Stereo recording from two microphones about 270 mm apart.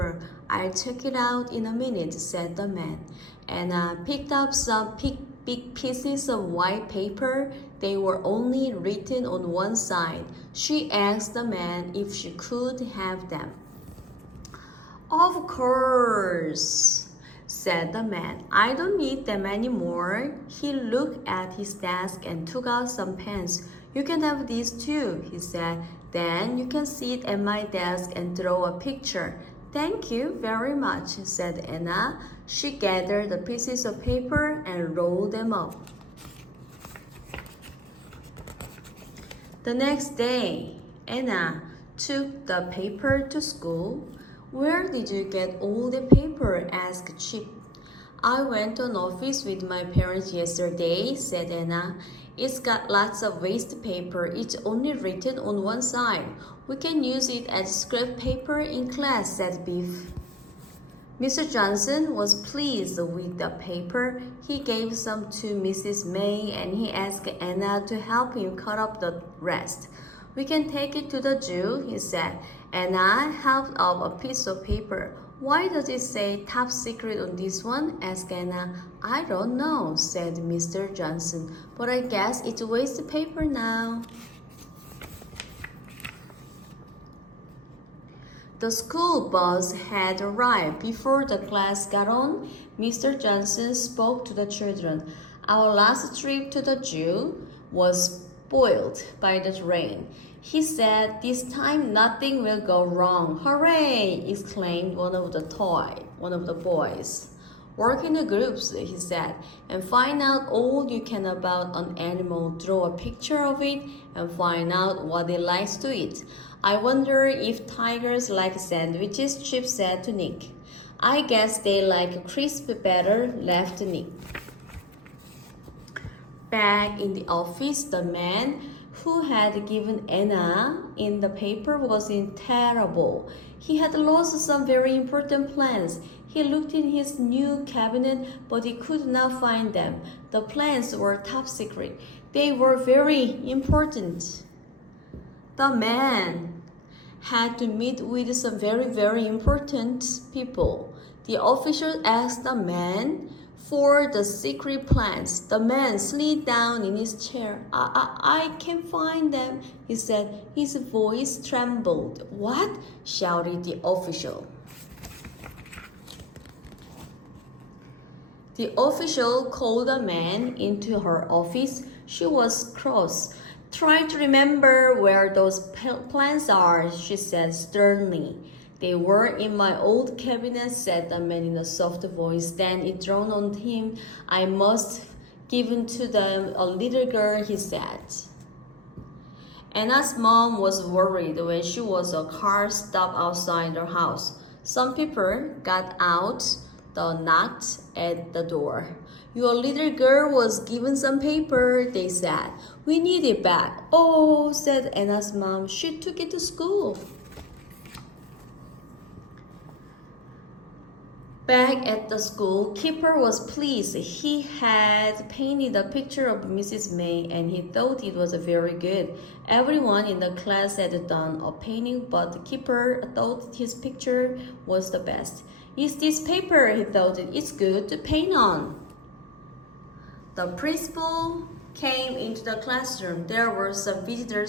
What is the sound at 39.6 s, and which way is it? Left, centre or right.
A woman's voice, centre.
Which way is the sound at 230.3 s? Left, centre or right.
Centre.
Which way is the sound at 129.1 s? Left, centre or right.
Left.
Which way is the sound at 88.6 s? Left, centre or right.
Centre.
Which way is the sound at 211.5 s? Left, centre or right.
Centre.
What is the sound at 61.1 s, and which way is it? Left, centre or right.
A woman's voice, centre.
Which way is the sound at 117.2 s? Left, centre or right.
Left.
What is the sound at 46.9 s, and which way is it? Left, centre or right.
A woman's voice, centre.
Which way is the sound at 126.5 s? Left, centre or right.
Centre.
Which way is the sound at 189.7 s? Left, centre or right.
Centre.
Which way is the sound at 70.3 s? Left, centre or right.
Centre.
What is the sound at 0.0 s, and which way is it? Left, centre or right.
A woman's voice, centre.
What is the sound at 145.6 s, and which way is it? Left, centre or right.
A woman's voice, centre.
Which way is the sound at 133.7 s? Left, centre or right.
Left.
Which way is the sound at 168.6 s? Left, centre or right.
Centre.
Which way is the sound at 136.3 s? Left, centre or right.
Left.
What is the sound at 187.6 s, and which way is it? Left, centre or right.
Speech, left.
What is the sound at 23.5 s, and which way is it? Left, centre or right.
A woman's voice, centre.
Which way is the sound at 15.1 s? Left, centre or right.
Centre.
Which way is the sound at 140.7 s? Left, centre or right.
Left.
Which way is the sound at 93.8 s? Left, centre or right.
Left.